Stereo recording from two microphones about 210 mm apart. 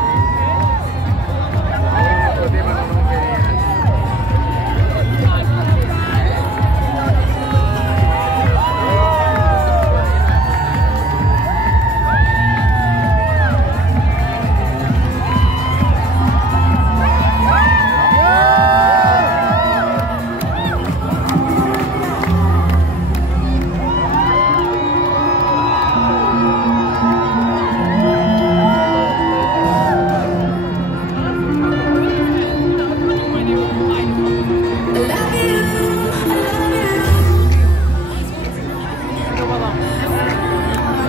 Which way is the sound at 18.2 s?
25° right (ahead or behind).